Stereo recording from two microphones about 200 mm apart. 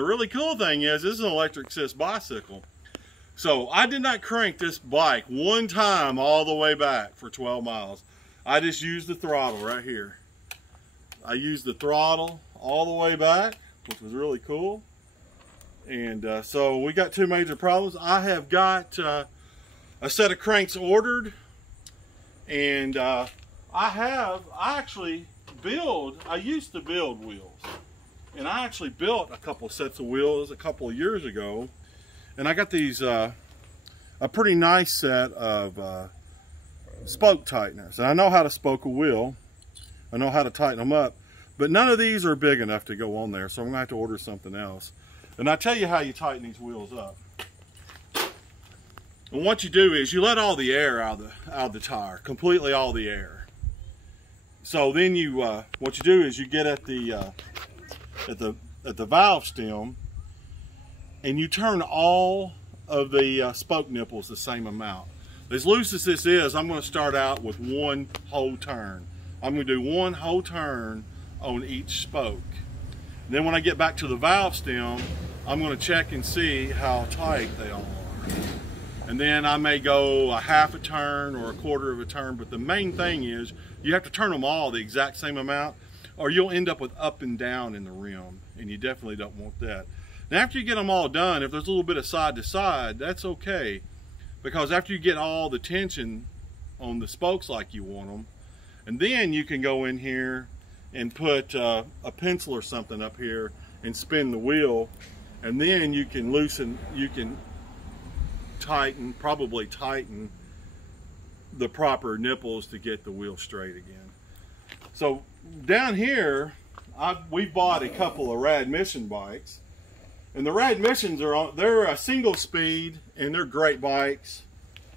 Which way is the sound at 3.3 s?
5° left (ahead or behind).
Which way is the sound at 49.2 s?
5° right (ahead or behind).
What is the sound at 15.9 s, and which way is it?
Speech, 10° right (ahead or behind).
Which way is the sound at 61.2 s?
15° right (ahead or behind).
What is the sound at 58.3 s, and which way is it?
A man's voice, 15° right (ahead or behind).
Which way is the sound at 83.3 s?
5° right (ahead or behind).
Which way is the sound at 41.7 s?
15° right (ahead or behind).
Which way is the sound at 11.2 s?
15° right (ahead or behind).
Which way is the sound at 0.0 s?
Centre (ahead or behind).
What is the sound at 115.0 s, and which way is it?
Speech, 10° right (ahead or behind).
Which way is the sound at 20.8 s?
Centre (ahead or behind).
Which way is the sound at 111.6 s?
10° right (ahead or behind).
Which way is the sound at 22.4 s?
5° right (ahead or behind).